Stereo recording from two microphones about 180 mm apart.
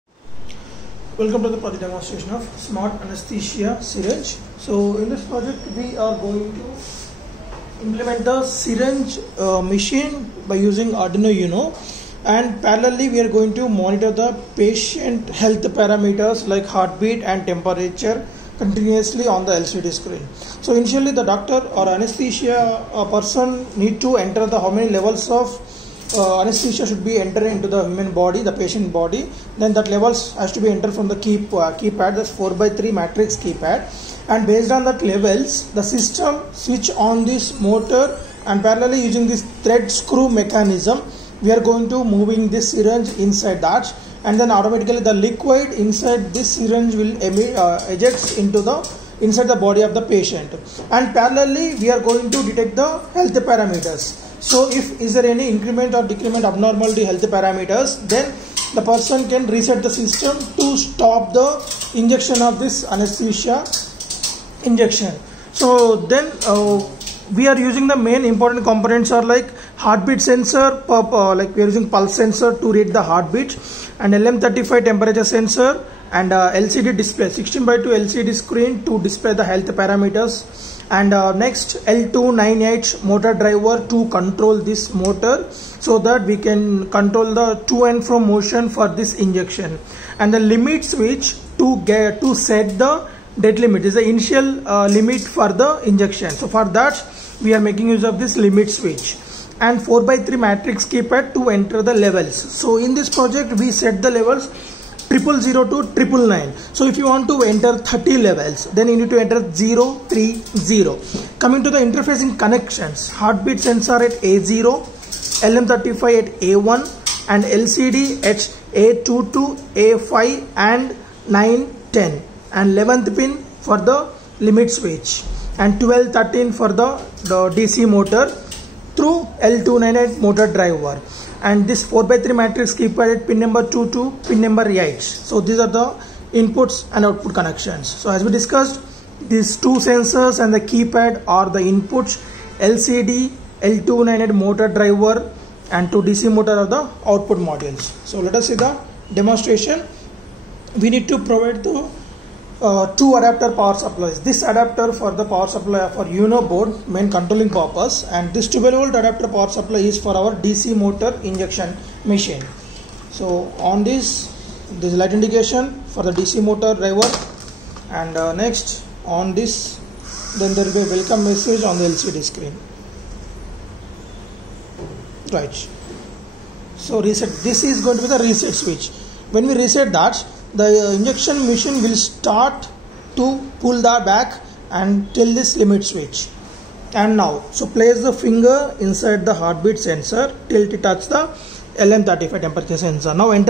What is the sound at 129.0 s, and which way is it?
Speech, 15° right (ahead or behind).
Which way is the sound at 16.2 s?
5° right (ahead or behind).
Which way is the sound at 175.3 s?
45° right (ahead or behind).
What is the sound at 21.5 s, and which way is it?
Speech, 40° right (ahead or behind).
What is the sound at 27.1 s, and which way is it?
Speech, 15° right (ahead or behind).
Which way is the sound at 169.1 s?
35° right (ahead or behind).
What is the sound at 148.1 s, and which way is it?
A woman's voice, 35° right (ahead or behind).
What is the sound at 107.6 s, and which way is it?
A woman's voice, 20° right (ahead or behind).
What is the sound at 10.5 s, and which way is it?
Speech, 15° right (ahead or behind).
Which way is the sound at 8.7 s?
Centre (ahead or behind).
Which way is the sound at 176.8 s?
Centre (ahead or behind).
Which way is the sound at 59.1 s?
25° right (ahead or behind).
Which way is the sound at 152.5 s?
15° right (ahead or behind).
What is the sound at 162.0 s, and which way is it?
Speech, 35° right (ahead or behind).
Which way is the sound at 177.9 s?
25° right (ahead or behind).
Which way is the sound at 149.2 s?
50° right (ahead or behind).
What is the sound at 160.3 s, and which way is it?
A man's voice, 10° right (ahead or behind).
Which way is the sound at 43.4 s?
20° right (ahead or behind).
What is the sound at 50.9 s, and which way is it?
Speech, 15° right (ahead or behind).